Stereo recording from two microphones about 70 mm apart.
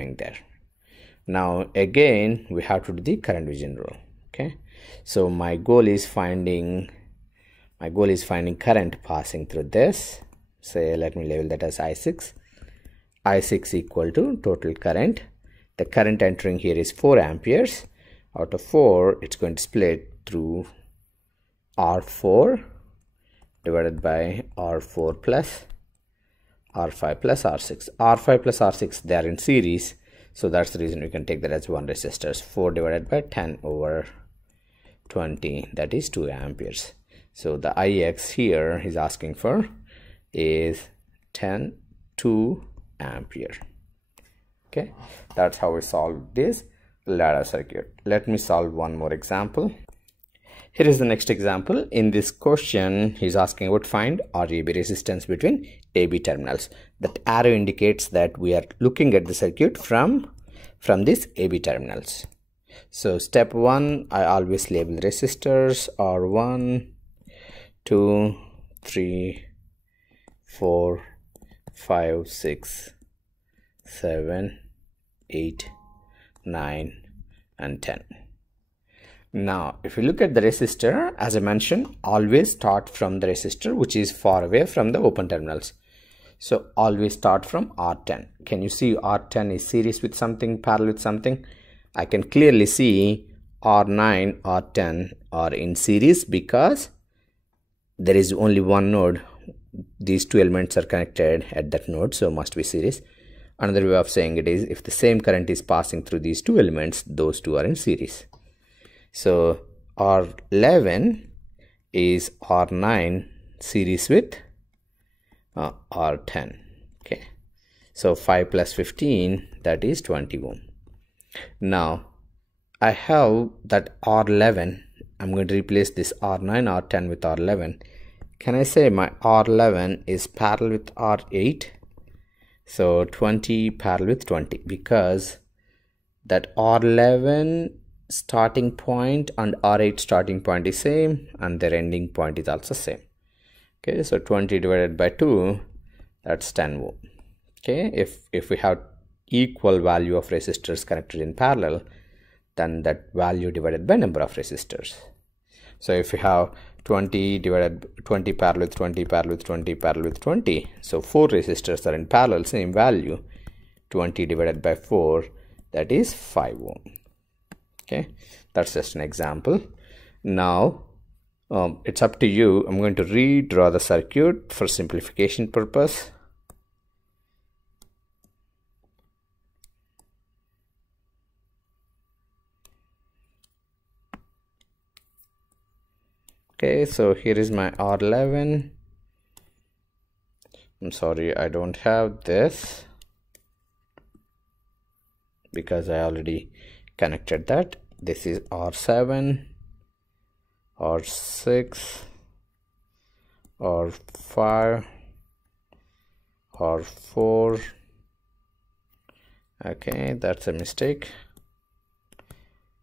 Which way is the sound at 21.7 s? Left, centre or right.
Centre.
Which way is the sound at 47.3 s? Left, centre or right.
Left.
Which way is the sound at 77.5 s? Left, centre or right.
Centre.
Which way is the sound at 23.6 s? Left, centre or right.
Centre.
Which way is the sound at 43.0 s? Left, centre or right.
Centre.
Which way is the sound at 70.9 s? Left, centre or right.
Centre.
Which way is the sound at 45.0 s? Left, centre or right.
Left.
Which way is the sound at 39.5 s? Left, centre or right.
Centre.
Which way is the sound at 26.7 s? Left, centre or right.
Centre.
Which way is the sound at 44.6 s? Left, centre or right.
Centre.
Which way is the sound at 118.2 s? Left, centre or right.
Centre.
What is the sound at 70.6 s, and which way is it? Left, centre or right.
Speech, centre.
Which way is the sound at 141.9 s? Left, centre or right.
Centre.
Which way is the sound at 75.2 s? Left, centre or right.
Centre.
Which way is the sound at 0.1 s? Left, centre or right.
Centre.